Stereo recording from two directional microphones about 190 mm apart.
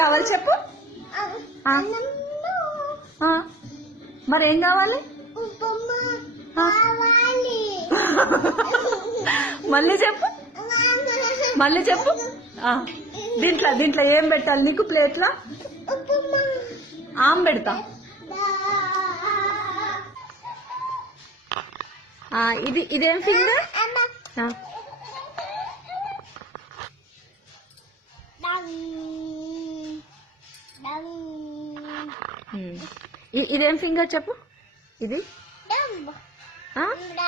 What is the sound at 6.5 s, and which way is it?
Child singing, 15° left (ahead or behind).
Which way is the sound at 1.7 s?
15° left (ahead or behind).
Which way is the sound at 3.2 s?
15° left (ahead or behind).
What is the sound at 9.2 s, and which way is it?
A woman's voice, 5° left (ahead or behind).